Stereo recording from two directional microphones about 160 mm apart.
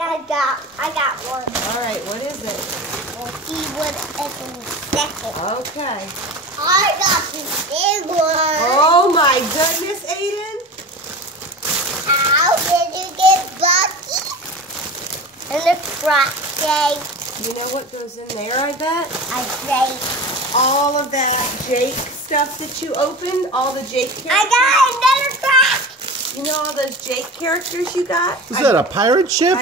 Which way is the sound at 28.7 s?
20° right (ahead or behind).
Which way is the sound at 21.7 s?
50° left (ahead or behind).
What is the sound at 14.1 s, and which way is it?
Dog, 25° right (ahead or behind).